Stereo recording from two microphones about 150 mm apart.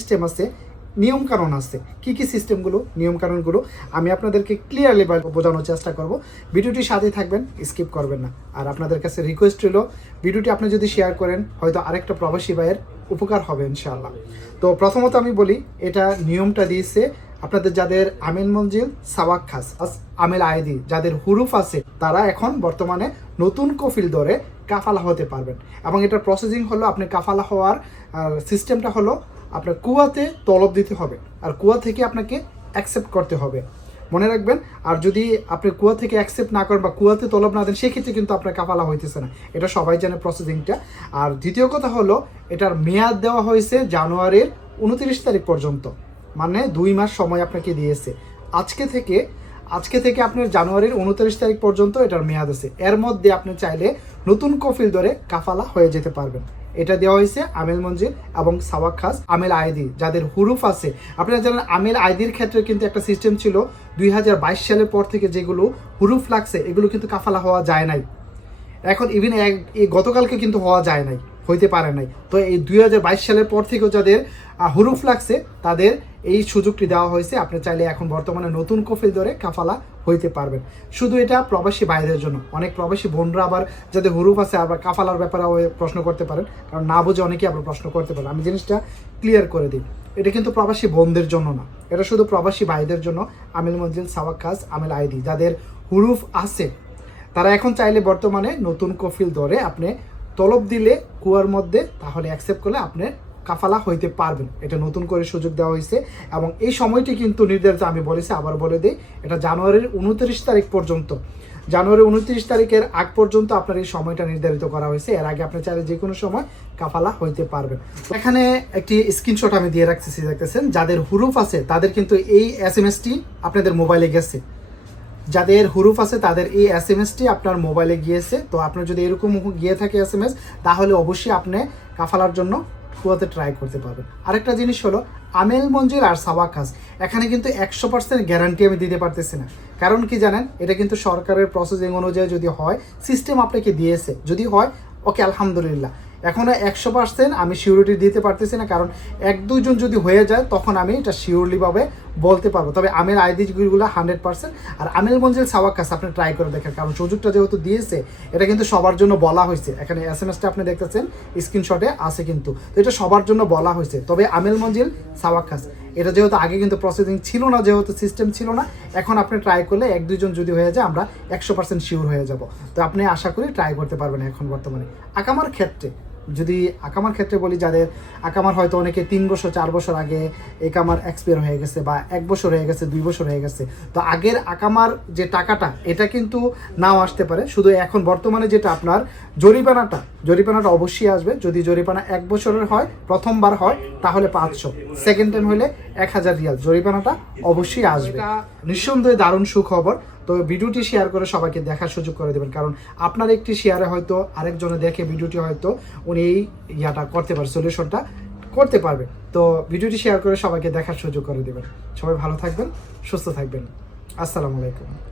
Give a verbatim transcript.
System আছে, নিয়মকানুন আছে। কি কি সিস্টেমগুলো, নিয়মকানুনগুলো আমি আপনাদেরকে ক্লিয়ারলি বোঝানোর চেষ্টা করব। ভিডিওটির সাথে থাকবেন, স্কিপ করবেন না। আর আপনাদের কাছে রিকোয়েস্ট রইল, ভিডিওটি আপনি যদি শেয়ার করেন হয়তো আরেকটা প্রবাসী ভাইয়ের উপকার হবে ইনশাআল্লাহ। তো প্রথমত আমি বলি, এটা নিয়মটা দিয়েছে আপনাদের যাদের আমিন মঞ্জিল সাওয়াক খাস আমেল আইদি যাদের হুরুফ আছে, তারা এখন বর্তমানে নতুন কফিল ধরে কাফালা হতে পারবেন। এবং এটার প্রসেসিং হলো, আপনি কাফালা হওয়ার সিস্টেমটা হলো আপনার কুয়াতে তলব দিতে হবে, আর কুয়া থেকে আপনাকে অ্যাকসেপ্ট করতে হবে, মনে রাখবেন। আর যদি আপনি কুয়া থেকে অ্যাকসেপ্ট না করেন বা কুয়াতে তলব না দেন, সেক্ষেত্রে কিন্তু আপনার কাফালা হইতেছে না। এটা সবাই জানে প্রসেসিংটা। আর দ্বিতীয় কথা হলো, এটার মেয়াদ দেওয়া হয়েছে জানুয়ারির উনত্রিশ তারিখ পর্যন্ত, মানে দুই মাস সময় আপনাকে দিয়েছে। আজকে থেকে আজকে থেকে আপনার জানুয়ারির উনত্রিশ তারিখ পর্যন্ত এটার মেয়াদ আছে। এর মধ্যে আপনি চাইলে নতুন কফিল ধরে কাফালা হয়ে যেতে পারবেন। এটা দেওয়া হয়েছে আমেল মঞ্জিল এবং সাওয়াক খাস আমেল আইদি যাদের হুরুফ আছে। আপনারা জানেন আমেল আইদির ক্ষেত্রে কিন্তু একটা সিস্টেম ছিল, দুই হাজার বাইশ সালের পর থেকে যেগুলো হুরুফ লাগছে এগুলো কিন্তু কাফালা হওয়া যায় নাই। এখন ইভিন এই গতকালকে কিন্তু হওয়া যায় নাই, হইতে পারে নাই। তো এই দুই হাজার বাইশ সালের পর থেকেও যাদের হুরুফ লাগছে তাদের এই সুযোগটি দেওয়া হয়েছে। আপনি চাইলে এখন বর্তমানে নতুন কফিল ধরে কাফালা হইতে পারবেন। শুধু এটা প্রবাসী ভাইদের জন্য। অনেক প্রবাসী বোনরা আবার যাদের হুরুফ আছে আবার কাফালার ব্যাপারে প্রশ্ন করতে পারেন, কারণ না বুঝে অনেকেই আবার প্রশ্ন করতে পারেন। আমি জিনিসটা ক্লিয়ার করে দিই, এটা কিন্তু প্রবাসী বোনদের জন্য না, এটা শুধু প্রবাসী ভাইদের জন্য। আমিল মঞ্জিল সাওয়াক খাস আমেল আইদি যাদের হুরুফ আছে, তারা এখন চাইলে বর্তমানে নতুন কফিল ধরে আপনি তলব দিলে কুয়ার মধ্যে, তাহলে অ্যাকসেপ্ট করলে আপনি কাফালা হইতে পারবেন। এটা নতুন করে সুযোগ দেওয়া হয়েছে এবং এই সময়টি কিন্তু নির্ধারিত, আমি বলেছি আবার বলে দিই, এটা জানুয়ারির উনত্রিশ তারিখ পর্যন্ত। জানুয়ারি উনত্রিশ তারিখের আগ পর্যন্ত আপনার এই সময়টা নির্ধারিত করা হয়েছে। এর আগে আপনি চাইলে যে কোনো সময় কাফালা হইতে পারবেন। এখানে একটি স্ক্রিনশট আমি দিয়ে রাখতেছি, দেখতেছেন যাদের হুরুফ আছে তাদের কিন্তু এই এস এম এসটি আপনাদের মোবাইলে গেছে। যাদের হুরুফ আছে তাদের এই এস এম এসটি আপনার মোবাইলে গিয়েছে। তো আপনার যদি এরকম গিয়ে থাকে এস এম এস, তাহলে অবশ্যই আপনি কাফালার জন্য কুয়াতে ট্রাই করতে পারবেন। আরেকটা জিনিস হলো, আমেল মঞ্জিল আর সাওয়াক খাস এখানে কিন্তু একশো পার্সেন্ট গ্যারান্টি আমি দিতে পারতেছি না। কারণ কি জানেন, এটা কিন্তু সরকারের প্রসেসিং অনুযায়ী যদি হয়, সিস্টেম আপনাকে দিয়েছে, যদি হয় ওকে আলহামদুলিল্লাহ। এখনও একশো পার্সেন্ট আমি সিউরিটি দিতে পারতেছি না, কারণ এক দুইজন যদি হয়ে যায় তখন আমি এটা শিওরলিভাবে বলতে পারবো। তবে আমেল আইডিগুলো হান্ড্রেড পার্সেন্ট। আর আমেল মঞ্জিল সাওয়াক খাস আপনি ট্রাই করে দেখেন, কারণ সুযোগটা যেহেতু দিয়েছে এটা কিন্তু সবার জন্য বলা হয়েছে। এখানে এস এম এসটা আপনি দেখতেছেন স্ক্রিনশটে আছে কিন্তু, তো এটা সবার জন্য বলা হয়েছে। তবে আমেল মঞ্জিল সাওয়াক খাস এটা যেহেতু আগে কিন্তু প্রসেসিং ছিল না, যেহেতু সিস্টেম ছিল না, এখন আপনি ট্রাই করলে এক দুইজন যদি হয়ে যায় আমরা একশো পার্সেন্ট শিওর হয়ে যাব। তো আপনি আশা করি ট্রাই করতে পারবেন এখন বর্তমানে। আকামার ক্ষেত্রে যদি আকামার ক্ষেত্রে বলি, যাদের আকামার হয়তো অনেকে তিন বছর চার বছর আগে একামার এক্সপায়ার হয়ে গেছে, বা এক বছর হয়ে গেছে, দুই বছর হয়ে গেছে, তো আগের আকামার যে টাকাটা এটা কিন্তু নাও আসতে পারে। শুধু এখন বর্তমানে যেটা আপনার জরিমানাটা জরিমানাটা অবশ্যই আসবে। যদি জরিমানা এক বছরের হয়, প্রথমবার হয়, তাহলে পাঁচশো, সেকেন্ড টাইম হলে এক হাজার রিয়াল জরিমানাটা অবশ্যই আসবে। নিঃসন্দেহে দারুণ সুখবর। তো ভিডিওটি শেয়ার করে সবাইকে দেখার সুযোগ করে দেবেন, কারণ আপনার একটি শেয়ারে হয়তো আরেকজনে দেখে ভিডিওটি হয়তো উনি এই ইয়াটা করতে পারবে, সলিউশনটা করতে পারবে। তো ভিডিওটি শেয়ার করে সবাইকে দেখার সুযোগ করে দেবেন। সবাই ভালো থাকবেন, সুস্থ থাকবেন। আসসালামু আলাইকুম।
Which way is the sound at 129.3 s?
Centre (ahead or behind).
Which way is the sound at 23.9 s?
Centre (ahead or behind).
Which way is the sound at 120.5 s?
Centre (ahead or behind).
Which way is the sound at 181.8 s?
5° left (ahead or behind).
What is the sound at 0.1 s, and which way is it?
Speech, centre (ahead or behind).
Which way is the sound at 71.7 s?
5° left (ahead or behind).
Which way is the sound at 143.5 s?
5° left (ahead or behind).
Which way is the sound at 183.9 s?
5° left (ahead or behind).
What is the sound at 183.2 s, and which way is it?
Speech, 20° left (ahead or behind).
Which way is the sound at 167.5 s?
5° left (ahead or behind).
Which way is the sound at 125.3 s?
Centre (ahead or behind).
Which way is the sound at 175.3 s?
5° left (ahead or behind).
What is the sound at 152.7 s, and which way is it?
A woman's voice, 5° left (ahead or behind).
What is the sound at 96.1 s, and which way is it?
Speech, 5° left (ahead or behind).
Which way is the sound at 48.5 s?
5° left (ahead or behind).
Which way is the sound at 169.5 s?
5° left (ahead or behind).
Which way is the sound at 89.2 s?
5° left (ahead or behind).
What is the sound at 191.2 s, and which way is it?
Speech, 5° left (ahead or behind).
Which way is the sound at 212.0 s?
Centre (ahead or behind).